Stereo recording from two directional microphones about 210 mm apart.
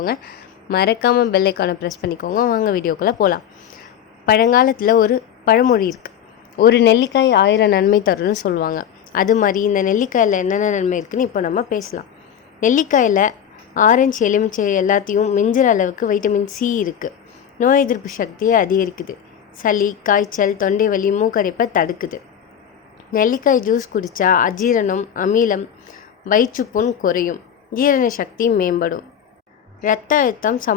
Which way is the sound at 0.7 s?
50° left (ahead or behind).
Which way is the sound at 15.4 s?
35° left (ahead or behind).